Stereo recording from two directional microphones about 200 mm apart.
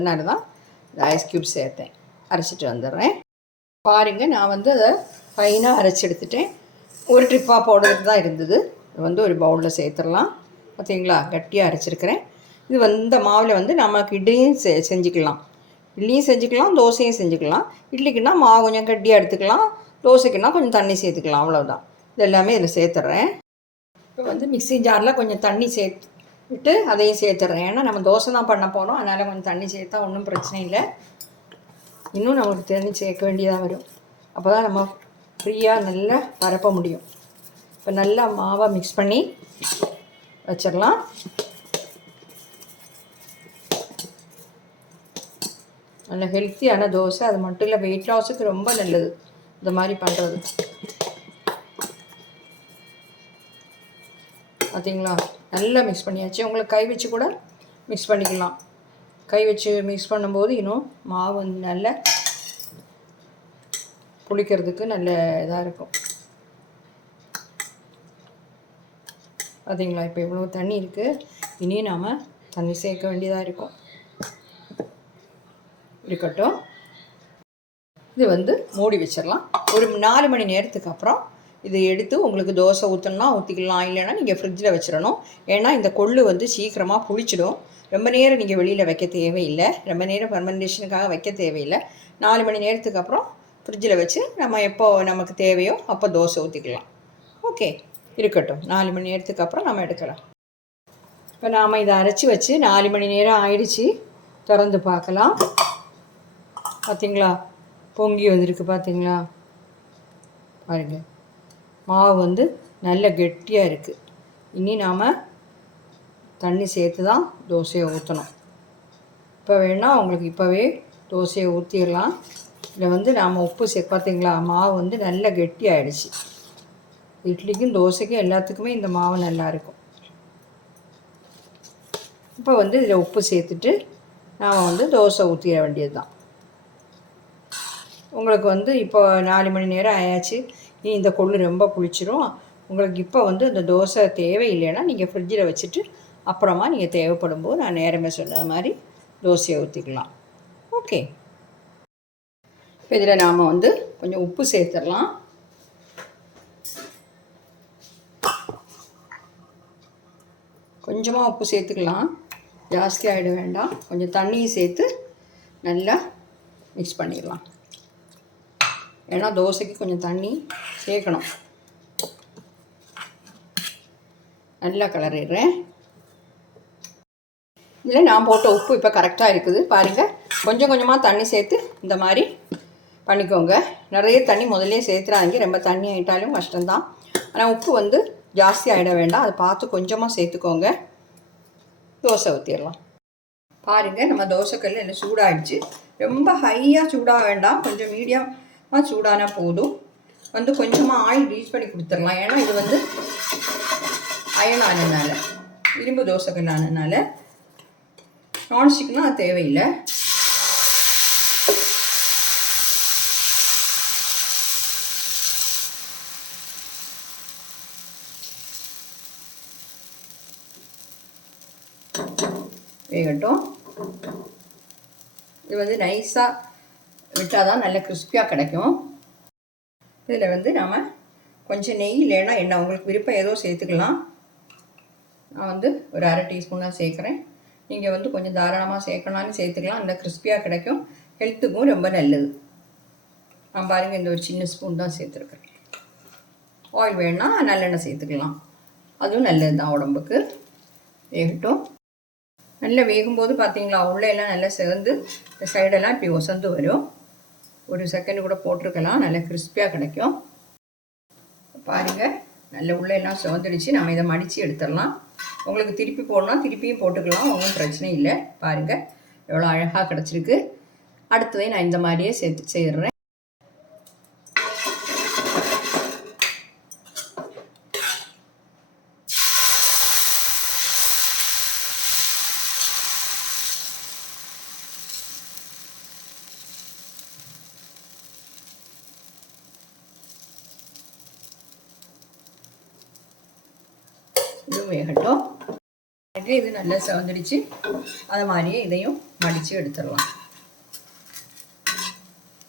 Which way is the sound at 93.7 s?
35° left (ahead or behind).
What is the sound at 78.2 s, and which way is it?
Speech, 30° left (ahead or behind).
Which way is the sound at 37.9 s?
30° left (ahead or behind).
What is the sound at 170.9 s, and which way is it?
A woman's voice, 40° left (ahead or behind).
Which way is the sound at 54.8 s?
30° left (ahead or behind).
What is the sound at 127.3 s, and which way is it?
A woman's voice, 30° left (ahead or behind).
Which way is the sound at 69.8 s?
30° left (ahead or behind).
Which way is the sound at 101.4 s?
35° left (ahead or behind).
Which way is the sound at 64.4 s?
30° left (ahead or behind).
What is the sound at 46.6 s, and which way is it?
Speech, 30° left (ahead or behind).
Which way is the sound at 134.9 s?
30° left (ahead or behind).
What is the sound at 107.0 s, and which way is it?
Speech, 35° left (ahead or behind).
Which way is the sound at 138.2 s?
35° left (ahead or behind).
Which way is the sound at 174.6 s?
40° left (ahead or behind).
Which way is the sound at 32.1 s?
30° left (ahead or behind).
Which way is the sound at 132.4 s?
30° left (ahead or behind).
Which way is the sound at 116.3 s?
35° left (ahead or behind).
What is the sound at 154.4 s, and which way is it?
Speech, 30° left (ahead or behind).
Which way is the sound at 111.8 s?
35° left (ahead or behind).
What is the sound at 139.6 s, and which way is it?
Speech, 35° left (ahead or behind).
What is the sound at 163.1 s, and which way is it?
A woman's voice, 40° left (ahead or behind).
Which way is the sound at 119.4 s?
35° left (ahead or behind).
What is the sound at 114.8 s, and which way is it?
Speech, 35° left (ahead or behind).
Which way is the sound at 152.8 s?
45° left (ahead or behind).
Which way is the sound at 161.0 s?
40° left (ahead or behind).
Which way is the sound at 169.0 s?
35° left (ahead or behind).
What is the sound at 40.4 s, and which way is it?
A woman's voice, 30° left (ahead or behind).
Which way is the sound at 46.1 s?
30° left (ahead or behind).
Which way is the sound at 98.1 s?
35° left (ahead or behind).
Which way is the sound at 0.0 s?
30° left (ahead or behind).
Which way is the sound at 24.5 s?
40° left (ahead or behind).